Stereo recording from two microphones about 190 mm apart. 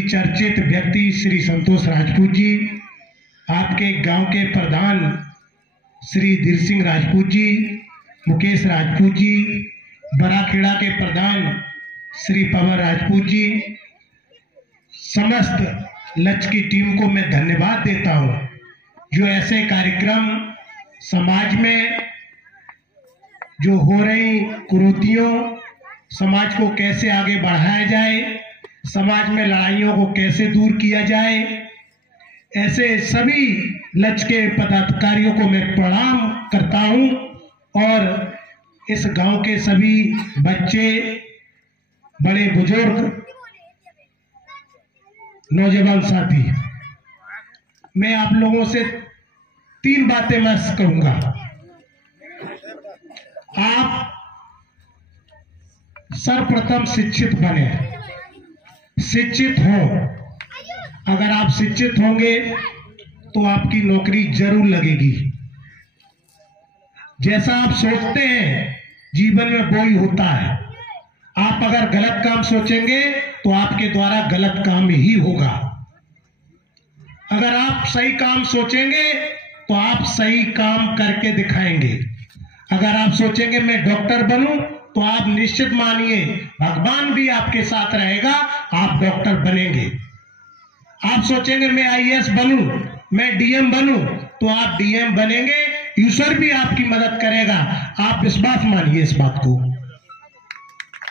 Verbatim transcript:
चर्चित व्यक्ति श्री संतोष राजपूत जी, आपके गांव के प्रधान श्री धीर सिंह राजपूत जी, मुकेश राजपूत जी, बराखेड़ा के प्रधान श्री पवन राजपूत जी, समस्त लक्ष्य की टीम को मैं धन्यवाद देता हूं जो ऐसे कार्यक्रम समाज में जो हो रही कुरीतियों, समाज को कैसे आगे बढ़ाया जाए, समाज में लड़ाइयों को कैसे दूर किया जाए, ऐसे सभी लक्ष्य के पदाधिकारियों को मैं प्रणाम करता हूं और इस गांव के सभी बच्चे, बड़े बुजुर्ग, नौजवान साथी, मैं आप लोगों से तीन बातें मैं कहूंगा। आप सर्वप्रथम शिक्षित बने, शिक्षित हो। अगर आप शिक्षित होंगे तो आपकी नौकरी जरूर लगेगी। जैसा आप सोचते हैं जीवन में वो ही होता है। आप अगर गलत काम सोचेंगे तो आपके द्वारा गलत काम ही होगा। अगर आप सही काम सोचेंगे तो आप सही काम करके दिखाएंगे। अगर आप सोचेंगे मैं डॉक्टर बनूं तो आप निश्चित मानिए भगवान भी आपके साथ रहेगा, आप डॉक्टर बनेंगे। आप सोचेंगे मैं आई ए एस बनूं, मैं डी एम बनूं तो आप डी एम बनेंगे, ईश्वर भी आपकी मदद करेगा। आप विश्वास मानिए इस बात को।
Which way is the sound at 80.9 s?
65° left (ahead or behind).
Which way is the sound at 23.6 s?
60° left (ahead or behind).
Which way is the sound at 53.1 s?
60° left (ahead or behind).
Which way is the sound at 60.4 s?
60° left (ahead or behind).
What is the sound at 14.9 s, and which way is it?
A woman's voice, 60° left (ahead or behind).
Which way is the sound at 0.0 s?
65° left (ahead or behind).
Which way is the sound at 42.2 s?
55° left (ahead or behind).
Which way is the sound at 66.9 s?
60° left (ahead or behind).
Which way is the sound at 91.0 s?
60° left (ahead or behind).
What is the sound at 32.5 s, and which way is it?
A man's voice, 60° left (ahead or behind).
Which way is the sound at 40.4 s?
60° left (ahead or behind).